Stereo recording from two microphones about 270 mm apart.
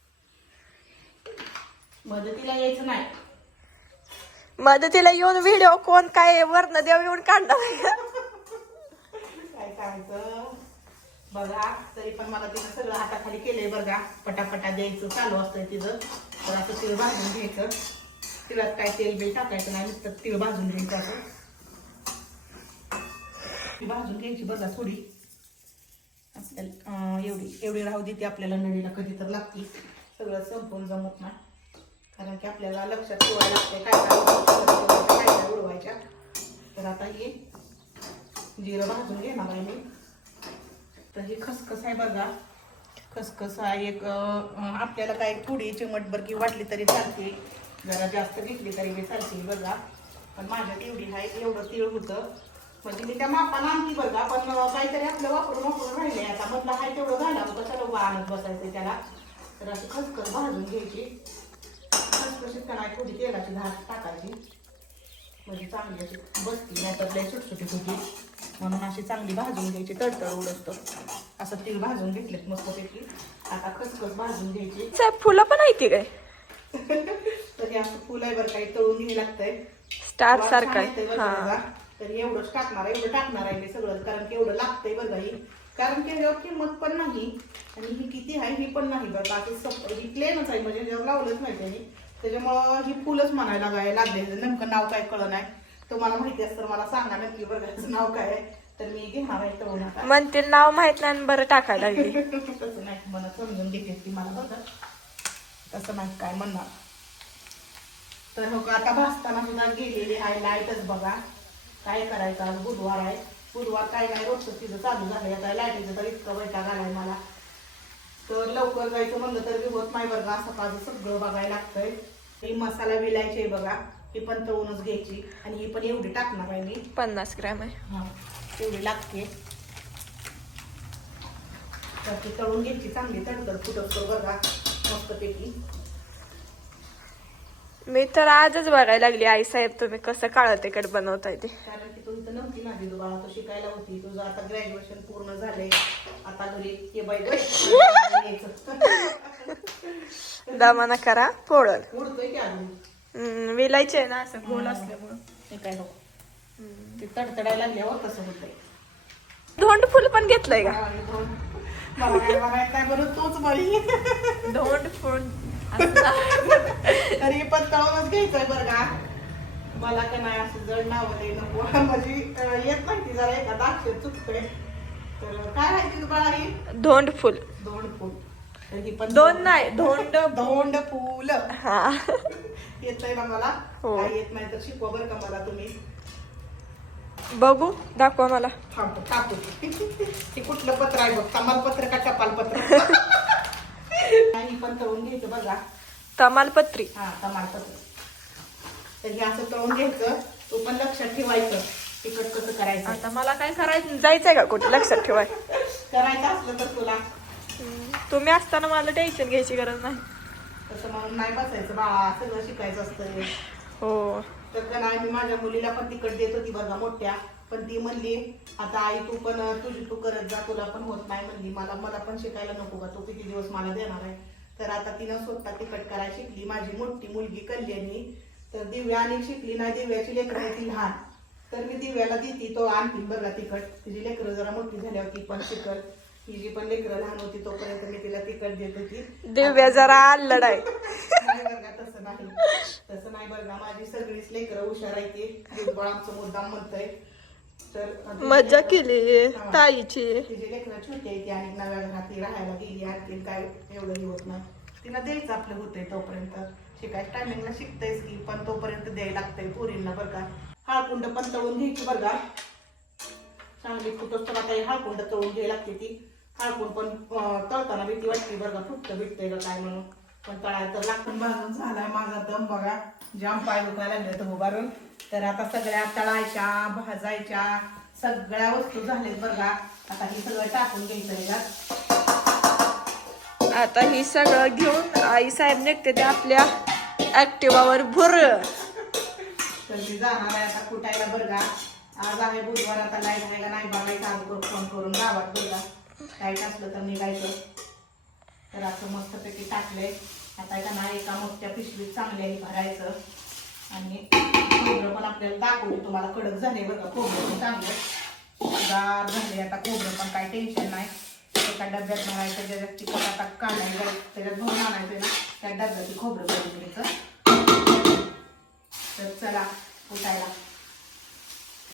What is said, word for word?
मदतीला यायचं नाही. मदतीला येऊन व्हिडिओ कोण काय वर्ण देव येऊन काढणार काय करायचं बघा. तरी पण मला तिनं सगळं हाताखाली केलंय बघा. पटापटा द्यायचं चालू असतंय तिचं. तर असं तिळ भाजून घ्यायचं. तिळात काय तेल बिल टाकायचं नाही, नुसतं तिळ भाजून घ्यायचं. असं ती भाजून घ्यायची बघा थोडी. आपल्याला एवढी एवढी राहू देते. आपल्याला नळीला कधी तर लागते. सगळं संपून जमत नाही, कारण की आपल्याला लक्षात ठेवायला लागते काय काय काय उडवायच्या. तर आता हे जिरं भाजून घेणार आहे मी. तर हे खसखस आहे बघा. खसखस आहे एक आपल्याला काय थोडी चिमटभर की वाटली तरी चालते, जरा जास्त घेतली तरी बी चालते बघा. पण माझ्यात एवढी आहे, एवढं तीळ होतं. म्हणजे मी त्या मापानं आणती बघा. पण काहीतरी आपलं वापरून वापरून राहिले. आता मधला आहे तेवढं घालावं, कशाला उभा आणत बसायचं त्याला. तर अशी खसखस भाजून घ्यायची. खसखशीत का नाही थोडी तेलाची धार टाकायची, म्हणजे चांगली अशी बसती. नाहीतर लय सुटसुटीत होती, म्हणून अशी चांगली भाजून घ्यायची. तडतड उडत असं तीळ भाजून घेतलेत मस्तपैकी. आता खसखस भाजून घ्यायची. साहेब फुलं पण आहे काय? तरी असं फुल आहे बरं, काही तळून घ्यायला लागतंय स्टार सारखं. तर एवढंच टाकणार आहे, एवढं टाकणार आहे मी सगळं, कारण की एवढं लागतंय बरं ही. कारण की याच्यावर किंमत पण नाही आणि ही किती आहे ही पण नाही बरं. बाकी सप ही प्लेनच आहे, म्हणजे जेव्हा लावलंच नाही त्यांनी. त्याच्यामुळं ही फुलच म्हणायला लागाय लागले. नेमकं नाव काय कळलं नाही. तुम्हाला माहिती असतं मला सांगा नक्की बरं नाव काय आहे. तर मी घेणार आहे तळून. आता म्हणते नाव माहित नाही बरं टाकायला लागली. तसं नाही, मला समजून घेते ती मला बघा. तसं नाही काय म्हणणार. तर हो का आता भाजताना सुद्धा गेलेली आहे लाईटच बघा. काय करायचं आज बुधवार आहे. बुधवार काय नाही रोजचं तिचं चालू झालंय. आता लाईटीचं तर इतकं वैताग आलाय मला. तर लवकर जायचं म्हणलं तर बी होत नाही बरं का. सकाळचं सगळं बघायला लागतंय. ही मसाला विलायची बघा. ही पण तळूनच घ्यायची आणि ही पण एवढी टाकणार आहे मी. पन्नास ग्रॅम आहे. हा एवढी लागते. तर ती तळून घ्यायची चांगली. तडतड फुटत बघा मस्तपैकी. मी तर आजच बघायला लागली आई साहेब तुम्ही कसं काळं तिखट बनवताय ते. कारण की तू इथं नव्हती ना दिदू बाळा, तू शिकायला होती. तुझं आता ग्रॅज्युएशन पूर्ण झालंय. आता घरी ये बाई दामाना करा फोडल उडतोय की अजून विलायचे ना असं गोल असल्यामुळं. हे काय हो ते तडतडायला लागल्यावर कसं होतंय. धोंड फुल पण घेतलंय का? मला काय बघायचं नाही बरं, तोच बरी धोंड फुल तरी पण तळूनच घ्यायचंय बरं का. मला का नाही असं जड नावं नको, म्हणजे येत नाही ती जरा एखादा अक्षर चुकतंय. तर काय राहायची बाळा ही? धोंड फुल. धोंड फुल दोन नाही धोंड धोंड फुल हा येतंय ना मला. काय येत नाही तर शिकवा बरं का मला तुम्ही. बघू दाखवा मला. थांब टाकू ते कुठलं पत्र आहे बघ. तमालपत्र का टपालपत्र. नाही पण तळून घ्यायचं बघा. तमालपत्री. हा तमालपत्र. तर हे असं तळून घ्यायचं. तो पण लक्षात ठेवायचं तिखट कसं करायचं. आता मला काय करायचं जायचंय का कुठे लक्षात ठेवाय. करायचं असलं तर तुला तुम्ही असताना मला टेन्शन घ्यायची गरज नाही. तसं म्हणून नाही बसायचं बाळा. सगळं शिकायचं असतं. हो तर नाही मी माझ्या मुलीला पण तिखट देत होती बघा मोठ्या. पण ती म्हणली आता आई तू पण तुझी तू करत जा तुला पण होत नाही म्हणली. मला मला पण शिकायला नको का. तू किती दिवस मला देणार आहे. तर आता तिनं स्वतः तिखट करायला शिकली माझी मोठी मुलगी कल्याणी. तर दिव्या आणि शिकली नाही. दिव्याची लेकरं आहे ती लहान. तर मी दिव्याला देते तो आणखी बघा तिखट. तिची लेकरं जरा मोठी झाल्यावर ती पण शिकल. तिची पण लेकरं लहान होती तोपर्यंत मी तिला तिखट देत होती. दिव्या जरा आल्लड आहे. नाही बरं का तसं नाही तसं नाही बरं का. माझी सगळीच लेकरं हुशार आहे ती. दुधबळ आमचं मुद्दाम म्हणतंय. तर मजा केली ताईची. तिची लेकरं छोटी आहे ती आणि नव्या घरात ती राहायला गेली. आणखी काय एवढंही होत नाही. तिला द्यायचं आपलं होतंय तोपर्यंत. शिकायचं टायमिंगला शिकतायच की पण तोपर्यंत द्यायला लागतंय पोरींना बरं का. हळकुंड पण तळून घ्यायची बरं का. चांगली फुटोस तर आता हळकुंड तळून घ्यायला लागते ती. हळकुंड पण तळताना भीती वाटते बरं का. फुटतं भेटतंय का काय म्हणून. पण तळायला तर लागतं. भाजून झालाय माझा दम बघा. जाम पाय दुखायला लागले तर उभारून. तर आता सगळ्या तळायच्या भाजायच्या सगळ्या वस्तू झाल्यात बरं का. आता हे सगळं टाकून घ्यायचं. आता ही सगळं घेऊन आई साहेब निघते ते आपल्या ऍक्टिवावर भुर. तर मी जाणार आहे आता कुटायला बरं का. आज आहे बुधवार. आता लाईट आहे का नाही बघायचं अगोदर फोन करून गावात बरं का. लाईट असलं तर निघायचं. तर असं मस्तपैकी टाकलंय. आता का नाही एका मोठ्या पिशवीत चांगल्याही भरायचं. आणि खोबरं पण आपल्याला दाखवलं तुम्हाला कडक झाले बरं का. खोबरं पण चांगलं गार झाले. आता खोबरं पण काही टेन्शन नाही. एका डब्यात भरायचं. ज्याच्यात तिखट आता काढायला त्याच्यात भरून आणायचं ना त्या डब्यात खोबरं करून घ्यायचं. तर चला उठायला.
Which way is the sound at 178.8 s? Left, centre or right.
Centre.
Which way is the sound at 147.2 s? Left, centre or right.
Centre.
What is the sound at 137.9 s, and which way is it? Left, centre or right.
A woman's voice, centre.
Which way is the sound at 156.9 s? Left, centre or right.
Centre.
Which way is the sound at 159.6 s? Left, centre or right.
Centre.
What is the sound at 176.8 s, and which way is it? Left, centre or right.
A woman's voice, centre.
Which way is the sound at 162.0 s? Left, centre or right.
Centre.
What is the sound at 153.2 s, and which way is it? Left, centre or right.
A woman's voice, centre.